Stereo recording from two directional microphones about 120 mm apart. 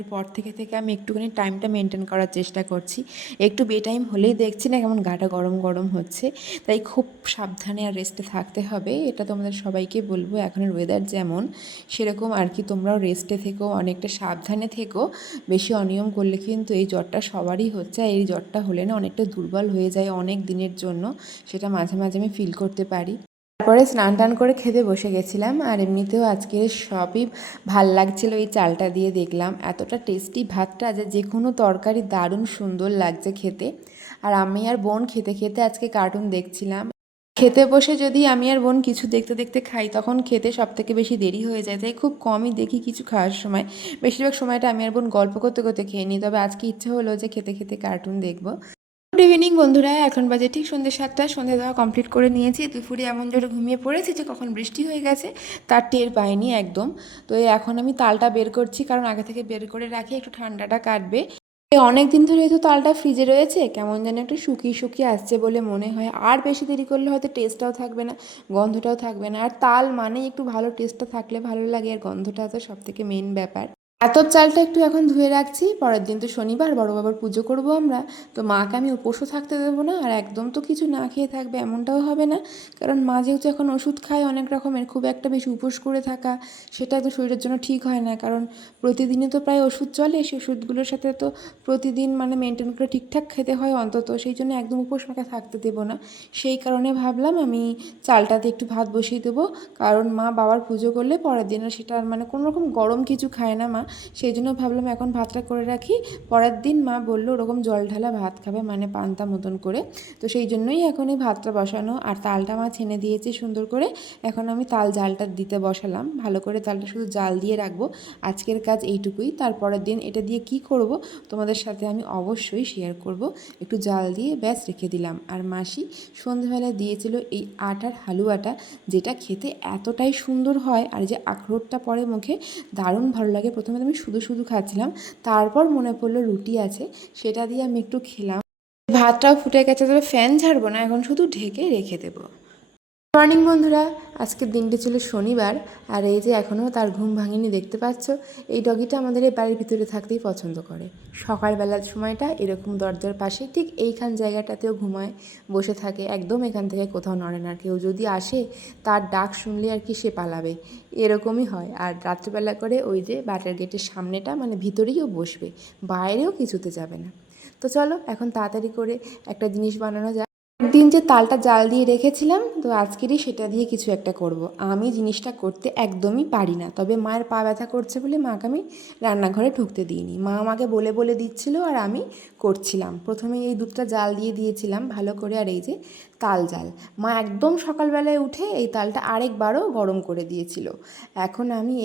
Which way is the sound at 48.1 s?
40° right (ahead or behind).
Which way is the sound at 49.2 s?
65° right (ahead or behind).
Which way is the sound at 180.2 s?
30° right (ahead or behind).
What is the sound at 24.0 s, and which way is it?
A woman's voice, 30° right (ahead or behind).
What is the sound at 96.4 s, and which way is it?
A woman's voice, 45° right (ahead or behind).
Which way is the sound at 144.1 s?
30° right (ahead or behind).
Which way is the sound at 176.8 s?
35° right (ahead or behind).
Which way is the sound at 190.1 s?
35° right (ahead or behind).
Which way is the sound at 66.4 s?
35° right (ahead or behind).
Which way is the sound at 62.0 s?
40° right (ahead or behind).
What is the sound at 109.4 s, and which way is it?
A woman's voice, 40° right (ahead or behind).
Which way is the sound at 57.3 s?
50° right (ahead or behind).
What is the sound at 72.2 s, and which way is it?
A woman's voice, 40° right (ahead or behind).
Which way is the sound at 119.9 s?
40° right (ahead or behind).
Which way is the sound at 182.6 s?
40° right (ahead or behind).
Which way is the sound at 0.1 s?
70° right (ahead or behind).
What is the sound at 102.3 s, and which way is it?
A woman's voice, 35° right (ahead or behind).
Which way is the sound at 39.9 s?
45° right (ahead or behind).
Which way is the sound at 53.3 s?
90° right.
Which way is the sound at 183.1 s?
25° right (ahead or behind).